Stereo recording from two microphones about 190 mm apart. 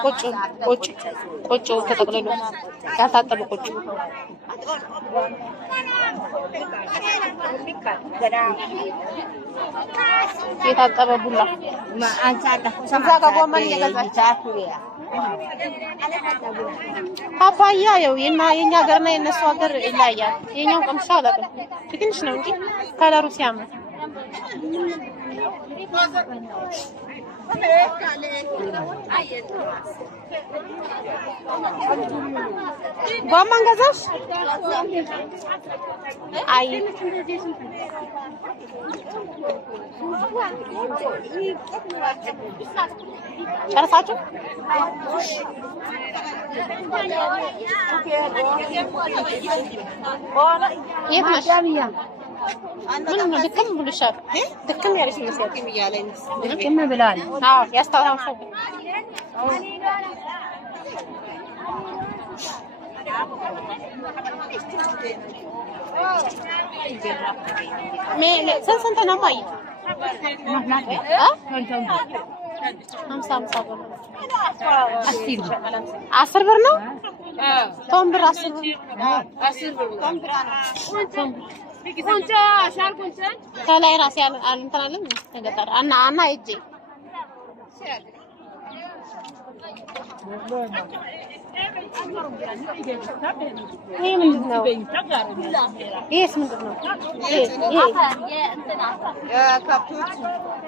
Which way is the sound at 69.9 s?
55° left (ahead or behind).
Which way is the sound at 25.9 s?
55° right (ahead or behind).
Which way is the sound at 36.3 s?
10° left (ahead or behind).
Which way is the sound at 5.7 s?
35° left (ahead or behind).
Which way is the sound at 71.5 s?
40° left (ahead or behind).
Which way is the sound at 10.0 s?
50° left (ahead or behind).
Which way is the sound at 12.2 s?
50° left (ahead or behind).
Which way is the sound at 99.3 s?
55° left (ahead or behind).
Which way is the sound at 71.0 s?
15° left (ahead or behind).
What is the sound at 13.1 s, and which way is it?
Speech, 15° left (ahead or behind).